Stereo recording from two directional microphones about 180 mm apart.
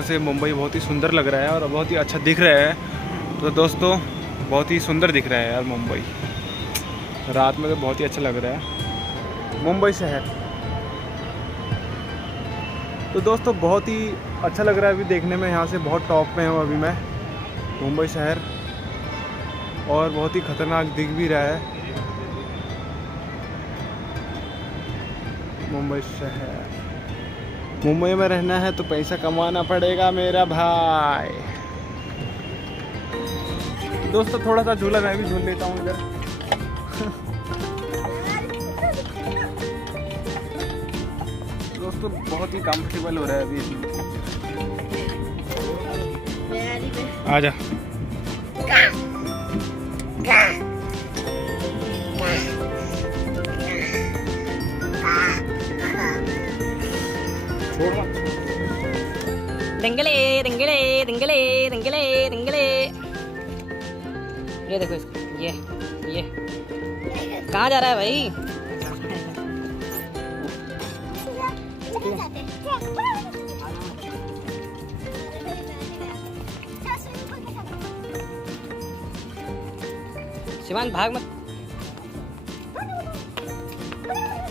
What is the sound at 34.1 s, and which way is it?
Speech, 10° right (ahead or behind).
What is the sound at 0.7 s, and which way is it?
Speech, 20° right (ahead or behind).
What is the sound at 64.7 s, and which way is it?
Speech, centre (ahead or behind).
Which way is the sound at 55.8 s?
5° right (ahead or behind).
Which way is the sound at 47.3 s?
Centre (ahead or behind).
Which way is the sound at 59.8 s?
Centre (ahead or behind).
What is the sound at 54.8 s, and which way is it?
Quack, 5° right (ahead or behind).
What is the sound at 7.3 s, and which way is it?
Speech, 25° right (ahead or behind).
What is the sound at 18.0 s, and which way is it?
Speech, centre (ahead or behind).